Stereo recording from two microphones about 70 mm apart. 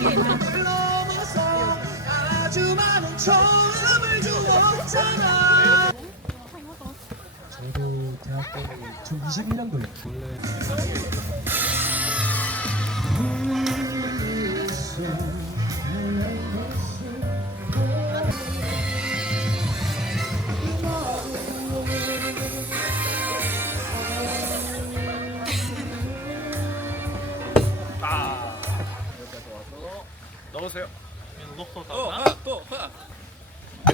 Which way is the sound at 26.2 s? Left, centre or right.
Right.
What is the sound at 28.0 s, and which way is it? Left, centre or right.
Music, left.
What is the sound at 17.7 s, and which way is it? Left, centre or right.
Music, right.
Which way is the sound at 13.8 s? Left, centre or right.
Right.